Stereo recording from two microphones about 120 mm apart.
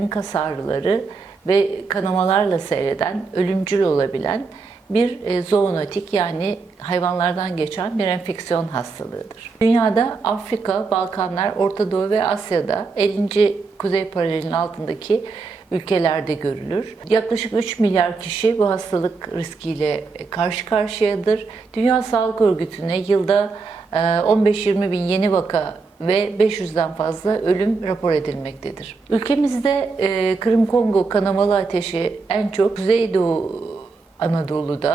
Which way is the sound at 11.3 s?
30° left (ahead or behind).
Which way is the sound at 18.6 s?
20° left (ahead or behind).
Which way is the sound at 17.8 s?
35° left (ahead or behind).